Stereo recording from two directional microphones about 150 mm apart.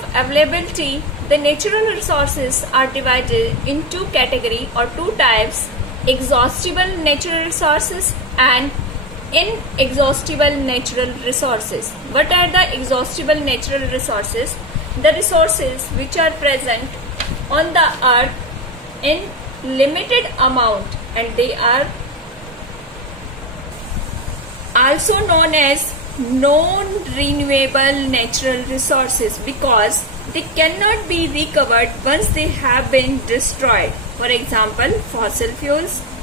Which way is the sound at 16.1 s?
45° right (ahead or behind).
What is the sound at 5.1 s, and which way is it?
A woman's voice, 45° right (ahead or behind).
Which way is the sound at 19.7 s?
40° right (ahead or behind).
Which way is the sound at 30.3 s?
60° right (ahead or behind).